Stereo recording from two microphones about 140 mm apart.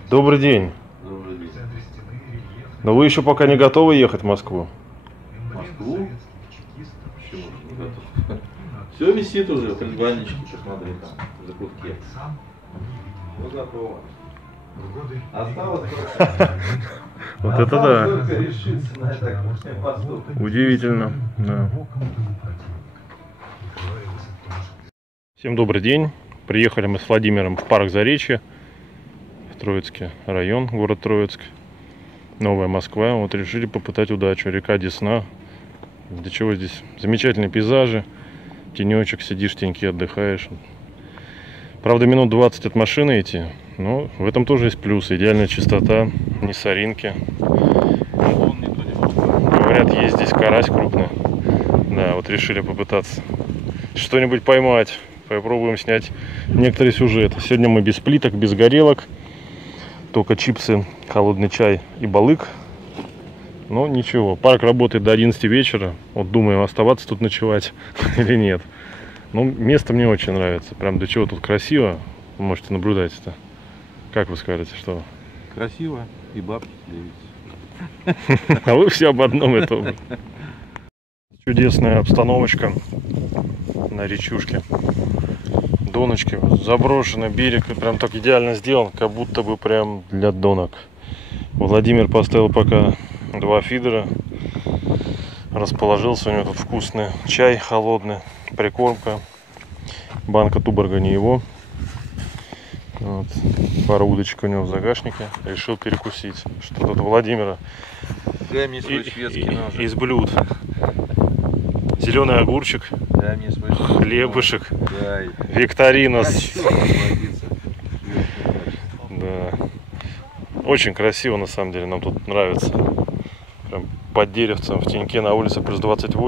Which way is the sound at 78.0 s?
Centre (ahead or behind).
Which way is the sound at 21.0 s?
5° right (ahead or behind).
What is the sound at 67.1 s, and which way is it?
Speech, 15° right (ahead or behind).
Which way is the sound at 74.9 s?
10° right (ahead or behind).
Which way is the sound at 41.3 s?
5° right (ahead or behind).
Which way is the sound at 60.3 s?
Centre (ahead or behind).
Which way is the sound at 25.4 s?
Centre (ahead or behind).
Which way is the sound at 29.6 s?
Centre (ahead or behind).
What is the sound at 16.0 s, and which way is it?
Speech, 15° right (ahead or behind).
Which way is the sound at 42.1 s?
5° right (ahead or behind).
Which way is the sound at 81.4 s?
15° right (ahead or behind).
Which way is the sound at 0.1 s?
10° right (ahead or behind).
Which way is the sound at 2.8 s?
15° right (ahead or behind).